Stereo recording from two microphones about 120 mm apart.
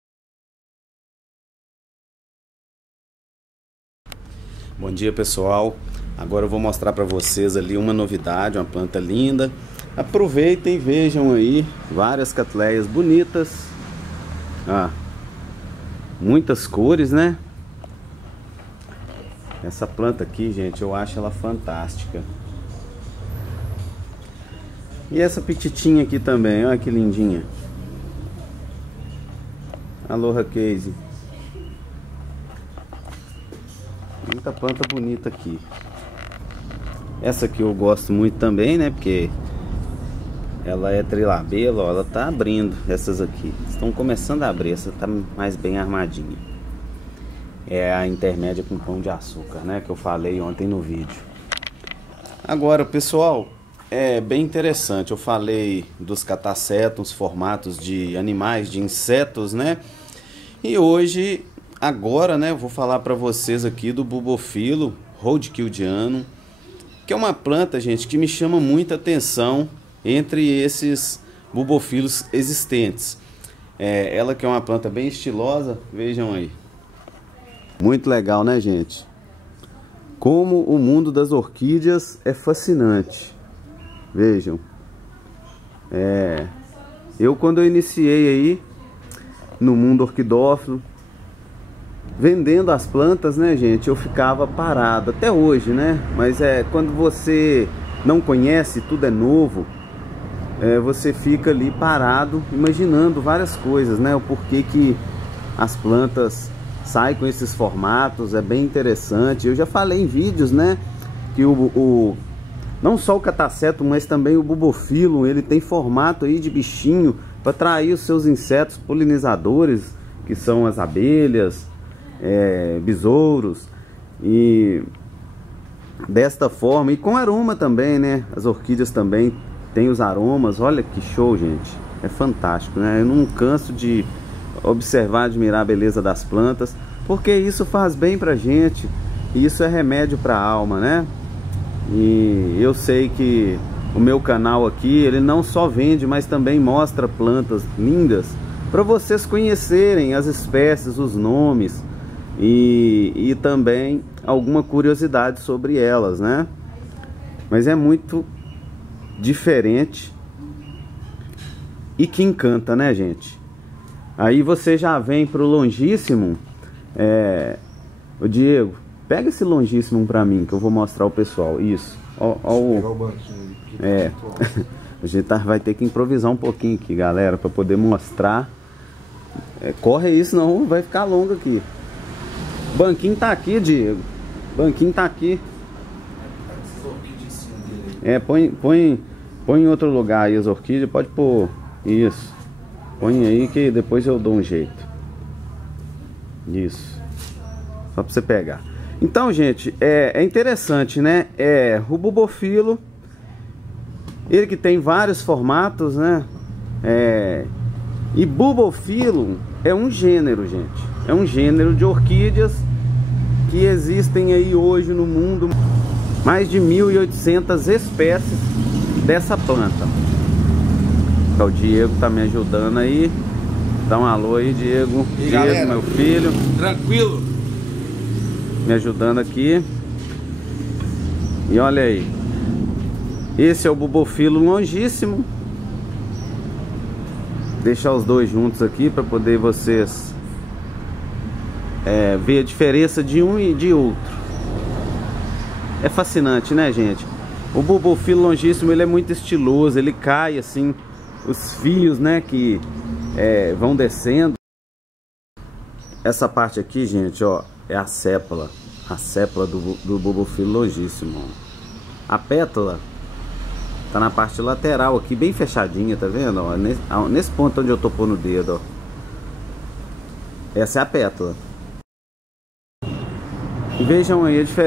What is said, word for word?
Bom dia, pessoal. Agora eu vou mostrar para vocês ali uma novidade, uma planta linda. Aproveitem e vejam aí várias catleias bonitas. Ah, muitas cores, né? Essa planta aqui, gente, eu acho ela fantástica. E essa petitinha aqui também, olha que lindinha. Aloha Case. Muita planta bonita aqui. Essa aqui eu gosto muito também, né? Porque ela é trilabelo, ó, ela tá abrindo. Essas aqui estão começando a abrir. Essa tá mais bem armadinha. É a intermédia com pão de açúcar, né? Que eu falei ontem no vídeo. Agora, pessoal, é bem interessante. Eu falei dos catacétums, formatos de animais, de insetos, né? E hoje, agora, né? Eu vou falar para vocês aqui do Bulbophyllum roadkildianum, que é uma planta, gente, que me chama muita atenção entre esses bulbophyllums existentes. É, ela que é uma planta bem estilosa, vejam aí. Muito legal, né, gente? Como o mundo das orquídeas é fascinante. Vejam. É, eu quando eu iniciei aí no mundo orquidófilo, vendendo as plantas, né, gente, eu ficava parado, até hoje, né? Mas é quando você não conhece, tudo é novo, é, você fica ali parado, imaginando várias coisas, né? O porquê que as plantas saem com esses formatos, é bem interessante. Eu já falei em vídeos, né, que o, o não só o catacetum, mas também o Bulbophyllum, ele tem formato aí de bichinho para atrair os seus insetos polinizadores, que são as abelhas, É, besouros, e desta forma, e com aroma também, né? As orquídeas também têm os aromas. Olha que show, gente, é fantástico, né? Eu não canso de observar, admirar a beleza das plantas, porque isso faz bem pra gente, e isso é remédio pra alma, né? E eu sei que o meu canal aqui, ele não só vende, mas também mostra plantas lindas para vocês conhecerem as espécies, os nomes, E, e também alguma curiosidade sobre elas, né? Mas é muito diferente e que encanta, né, gente? Aí você já vem pro longíssimo. É... Ô Diego, pega esse longíssimo pra mim, que eu vou mostrar ao pessoal. Isso. Ó, ó o... o banquinho, é. A gente tá, vai ter que improvisar um pouquinho aqui, galera, para poder mostrar. É, corre isso, não vai ficar longo aqui. Banquinho tá aqui, Diego. Banquinho tá aqui. É, põe, põe, põe em outro lugar aí as orquídeas. Pode pôr. Isso. Põe aí que depois eu dou um jeito. Isso. Só pra você pegar. Então, gente, é, é interessante, né? É o Bulbophyllum. Ele que tem vários formatos, né? É, e Bulbophyllum é um gênero, gente. É um gênero de orquídeas que existem aí hoje no mundo, mais de mil e oitocentas espécies dessa planta. O Diego tá me ajudando aí. Dá um alô aí, Diego. E Diego, galera, meu filho. Tranquilo. Me ajudando aqui. E olha aí. Esse é o Bulbophyllum longíssimo. Deixar os dois juntos aqui para poder vocês É, ver a diferença de um e de outro. É fascinante, né, gente? O Bulbophyllum longíssimo, ele é muito estiloso. Ele cai assim, os fios, né, que é, vão descendo. Essa parte aqui, gente, ó, é a sépala. A sépala do, do Bulbophyllum longíssimo. A pétala tá na parte lateral aqui, bem fechadinha, tá vendo? Ó, nesse, nesse ponto onde eu tô pondo o dedo, ó. Essa é a pétala. Vejam aí a diferença.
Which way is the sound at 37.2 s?
15° left (ahead or behind).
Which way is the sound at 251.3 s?
25° left (ahead or behind).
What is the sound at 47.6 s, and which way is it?
Speech, 15° left (ahead or behind).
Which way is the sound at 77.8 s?
30° left (ahead or behind).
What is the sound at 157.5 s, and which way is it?
Speech, 20° left (ahead or behind).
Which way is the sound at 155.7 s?
25° left (ahead or behind).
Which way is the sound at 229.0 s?
10° left (ahead or behind).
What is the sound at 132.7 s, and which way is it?
Speech, 10° left (ahead or behind).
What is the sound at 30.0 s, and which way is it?
Speech, 15° left (ahead or behind).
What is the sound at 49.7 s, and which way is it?
Speech, 5° left (ahead or behind).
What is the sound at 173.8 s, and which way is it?
Speech, 25° left (ahead or behind).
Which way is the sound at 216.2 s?
15° left (ahead or behind).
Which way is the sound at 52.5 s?
Centre (ahead or behind).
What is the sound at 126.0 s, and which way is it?
Speech, 25° left (ahead or behind).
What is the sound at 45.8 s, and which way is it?
Speech, 15° left (ahead or behind).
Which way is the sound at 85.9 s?
20° left (ahead or behind).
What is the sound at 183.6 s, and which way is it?
Speech, 25° left (ahead or behind).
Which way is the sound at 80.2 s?
40° left (ahead or behind).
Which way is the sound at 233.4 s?
10° left (ahead or behind).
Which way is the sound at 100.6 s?
15° left (ahead or behind).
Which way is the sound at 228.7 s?
10° left (ahead or behind).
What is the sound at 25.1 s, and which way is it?
Speech, 10° left (ahead or behind).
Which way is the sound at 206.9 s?
15° left (ahead or behind).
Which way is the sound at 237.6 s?
20° left (ahead or behind).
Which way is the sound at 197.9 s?
15° left (ahead or behind).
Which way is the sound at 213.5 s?
20° left (ahead or behind).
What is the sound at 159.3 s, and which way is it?
Speech, 20° left (ahead or behind).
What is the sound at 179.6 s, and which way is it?
Speech, 30° left (ahead or behind).